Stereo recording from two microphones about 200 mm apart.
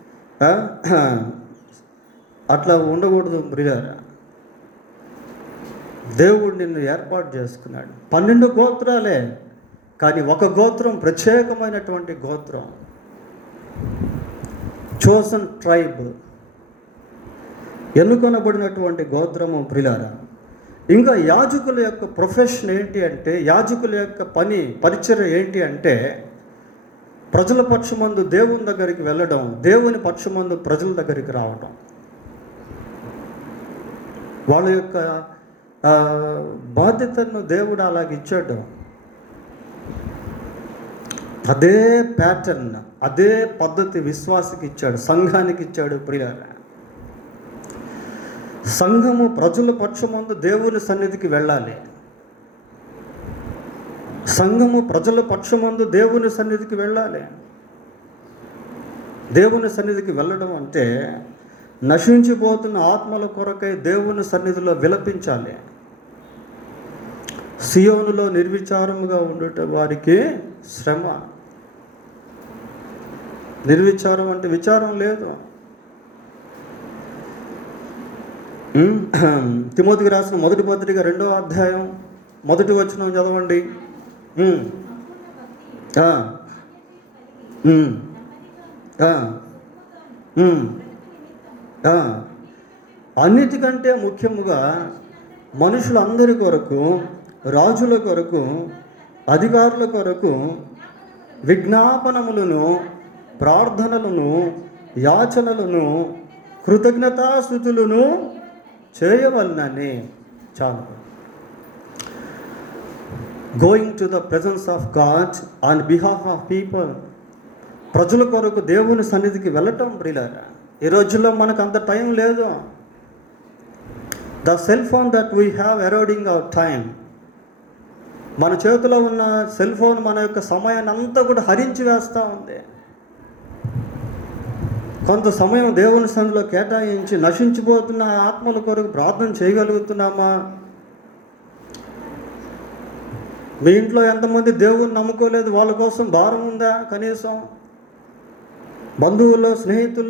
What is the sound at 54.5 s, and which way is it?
Speech, 40° left (ahead or behind).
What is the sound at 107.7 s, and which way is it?
A man's voice, 55° left (ahead or behind).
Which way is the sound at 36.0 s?
55° left (ahead or behind).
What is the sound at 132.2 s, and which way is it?
A man's voice, 50° left (ahead or behind).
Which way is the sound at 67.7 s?
40° left (ahead or behind).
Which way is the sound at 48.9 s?
40° left (ahead or behind).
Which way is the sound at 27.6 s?
40° left (ahead or behind).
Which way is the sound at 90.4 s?
40° left (ahead or behind).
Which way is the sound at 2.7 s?
60° left (ahead or behind).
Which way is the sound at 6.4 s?
60° left (ahead or behind).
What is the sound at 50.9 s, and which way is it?
A man's voice, 55° left (ahead or behind).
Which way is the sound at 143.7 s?
40° left (ahead or behind).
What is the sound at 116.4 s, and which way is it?
A man's voice, 55° left (ahead or behind).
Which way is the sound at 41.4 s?
40° left (ahead or behind).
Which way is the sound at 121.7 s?
40° left (ahead or behind).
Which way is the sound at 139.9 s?
55° left (ahead or behind).